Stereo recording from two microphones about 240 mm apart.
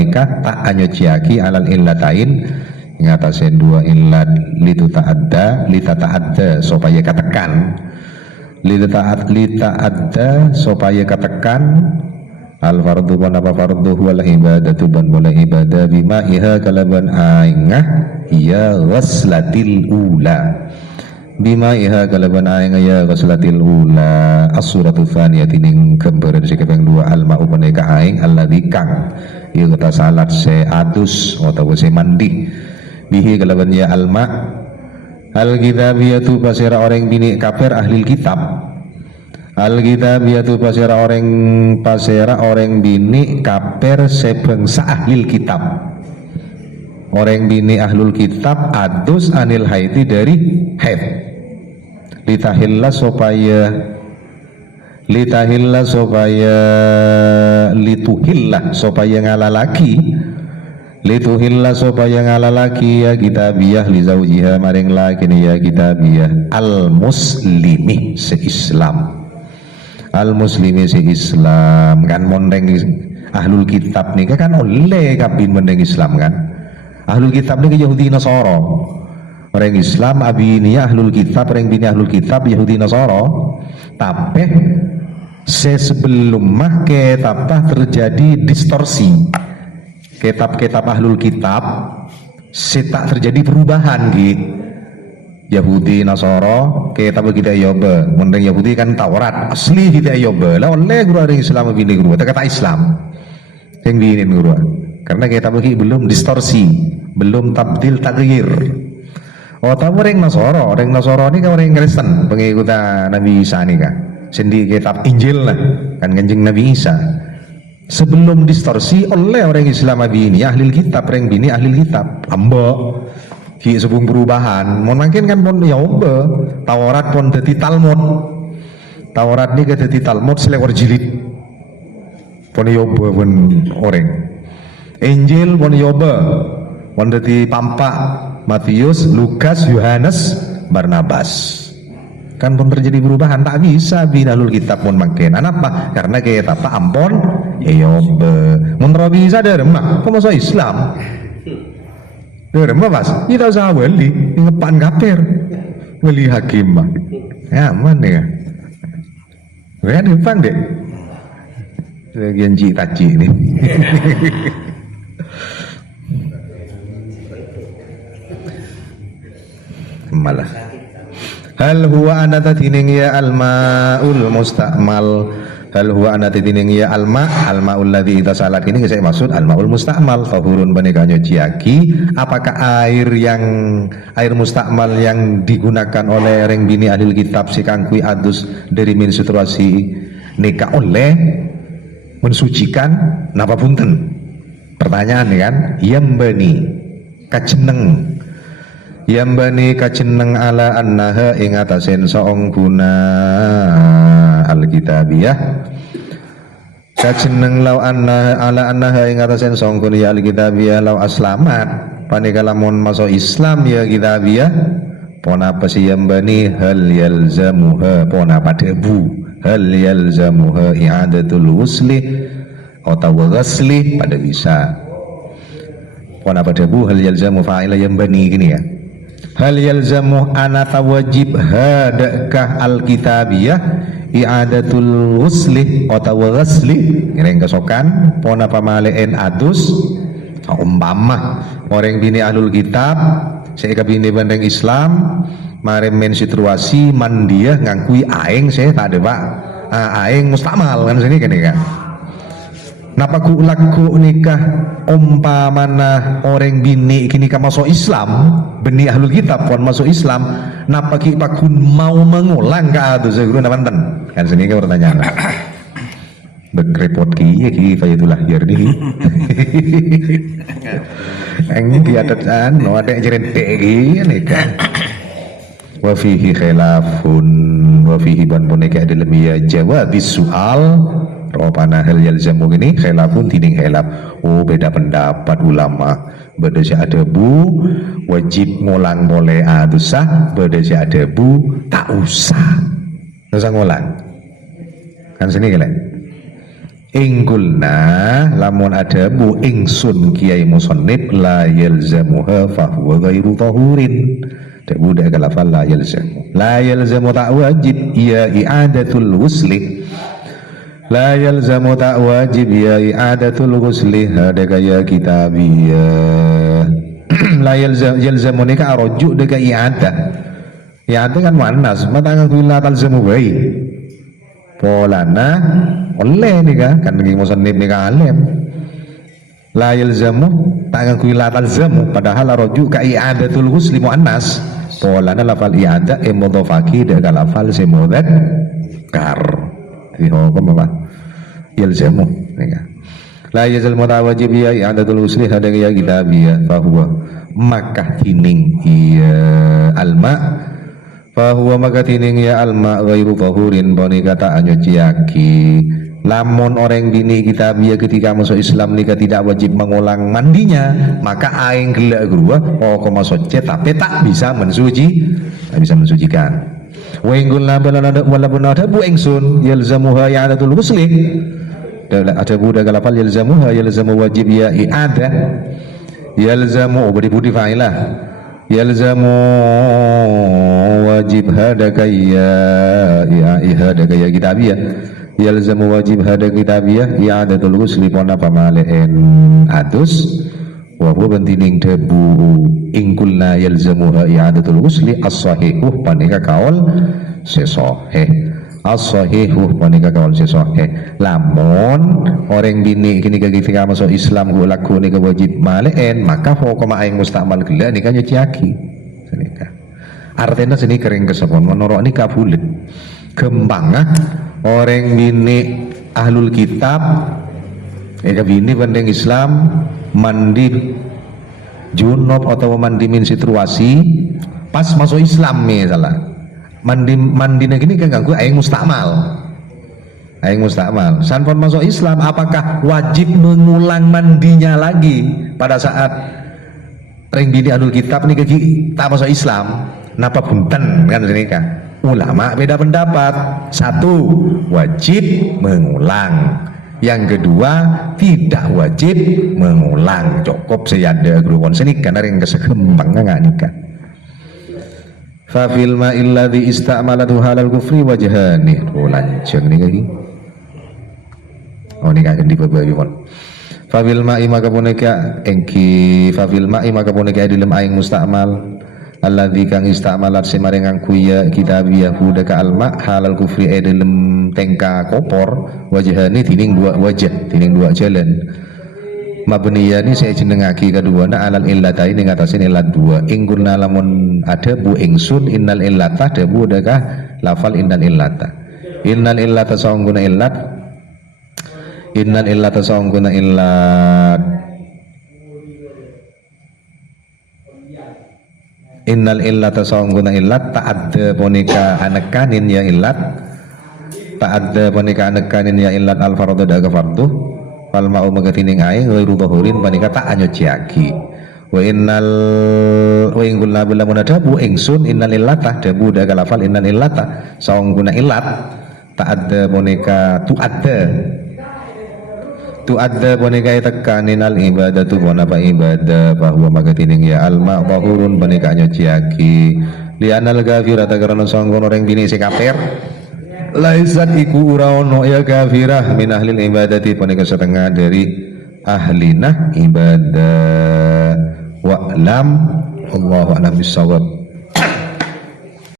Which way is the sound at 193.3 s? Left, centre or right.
Right.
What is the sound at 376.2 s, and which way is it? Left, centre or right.
A man's voice, right.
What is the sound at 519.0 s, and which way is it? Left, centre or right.
Mantra, right.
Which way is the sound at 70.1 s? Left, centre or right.
Right.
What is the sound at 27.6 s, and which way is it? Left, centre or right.
A man's voice, right.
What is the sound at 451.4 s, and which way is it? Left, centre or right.
A man's voice, right.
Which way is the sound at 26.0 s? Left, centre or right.
Right.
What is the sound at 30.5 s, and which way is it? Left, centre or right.
A man's voice, right.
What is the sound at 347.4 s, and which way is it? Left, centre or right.
A man's voice, right.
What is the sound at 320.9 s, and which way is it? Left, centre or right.
A man's voice, right.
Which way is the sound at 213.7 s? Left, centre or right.
Right.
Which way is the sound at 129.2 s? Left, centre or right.
Right.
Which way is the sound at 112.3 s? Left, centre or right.
Right.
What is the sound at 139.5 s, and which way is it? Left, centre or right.
A man's voice, right.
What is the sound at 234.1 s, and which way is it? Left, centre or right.
A man's voice, right.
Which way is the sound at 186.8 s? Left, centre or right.
Right.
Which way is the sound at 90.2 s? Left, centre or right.
Right.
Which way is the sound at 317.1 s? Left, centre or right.
Right.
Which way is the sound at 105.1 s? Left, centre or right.
Right.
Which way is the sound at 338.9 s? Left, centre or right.
Right.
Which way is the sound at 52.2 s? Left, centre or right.
Right.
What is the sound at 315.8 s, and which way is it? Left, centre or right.
Mantra, right.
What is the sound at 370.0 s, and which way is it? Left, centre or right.
A man's voice, right.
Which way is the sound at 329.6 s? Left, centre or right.
Right.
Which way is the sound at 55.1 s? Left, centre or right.
Right.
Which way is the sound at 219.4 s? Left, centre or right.
Right.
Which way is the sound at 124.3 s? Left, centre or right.
Right.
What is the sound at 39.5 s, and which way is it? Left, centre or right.
A man's voice, right.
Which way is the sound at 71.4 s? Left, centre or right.
Right.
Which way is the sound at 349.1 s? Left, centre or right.
Right.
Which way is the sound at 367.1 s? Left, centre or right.
Right.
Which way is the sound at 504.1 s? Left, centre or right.
Right.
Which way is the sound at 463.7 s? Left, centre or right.
Right.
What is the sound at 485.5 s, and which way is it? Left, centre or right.
A man's voice, right.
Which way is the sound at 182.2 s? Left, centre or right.
Right.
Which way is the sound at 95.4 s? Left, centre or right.
Right.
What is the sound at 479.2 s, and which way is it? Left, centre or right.
A man's voice, right.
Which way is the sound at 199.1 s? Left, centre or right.
Right.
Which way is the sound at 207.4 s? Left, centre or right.
Right.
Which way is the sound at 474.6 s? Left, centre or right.
Right.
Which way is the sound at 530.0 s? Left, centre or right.
Right.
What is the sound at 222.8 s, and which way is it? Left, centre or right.
A man's voice, right.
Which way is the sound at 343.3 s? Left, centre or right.
Right.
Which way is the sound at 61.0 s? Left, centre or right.
Right.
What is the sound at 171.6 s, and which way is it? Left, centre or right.
A man's voice, right.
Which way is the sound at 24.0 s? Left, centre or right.
Right.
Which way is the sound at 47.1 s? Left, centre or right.
Right.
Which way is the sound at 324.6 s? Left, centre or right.
Right.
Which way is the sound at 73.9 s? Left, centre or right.
Right.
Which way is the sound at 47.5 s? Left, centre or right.
Right.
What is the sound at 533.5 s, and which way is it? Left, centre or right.
A man's voice, right.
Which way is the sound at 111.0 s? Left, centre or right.
Right.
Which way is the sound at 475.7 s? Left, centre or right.
Right.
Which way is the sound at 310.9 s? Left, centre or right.
Right.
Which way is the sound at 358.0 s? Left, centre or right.
Right.